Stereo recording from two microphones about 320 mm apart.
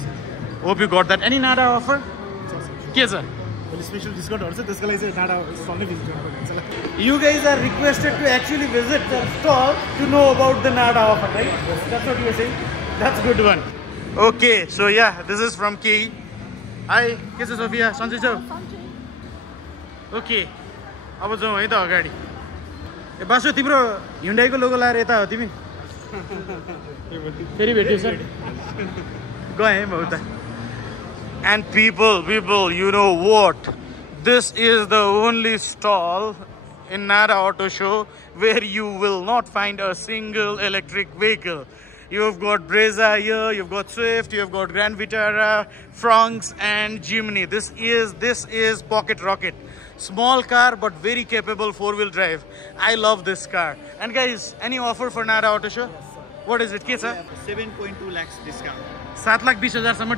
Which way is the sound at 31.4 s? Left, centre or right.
Centre.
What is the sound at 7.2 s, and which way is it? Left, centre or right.
A man's voice, centre.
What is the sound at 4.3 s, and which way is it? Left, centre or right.
A man's voice, centre.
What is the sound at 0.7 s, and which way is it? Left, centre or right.
A man's voice, centre.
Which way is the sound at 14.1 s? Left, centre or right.
Centre.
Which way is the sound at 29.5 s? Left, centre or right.
Centre.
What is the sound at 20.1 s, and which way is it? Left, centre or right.
A man's voice, centre.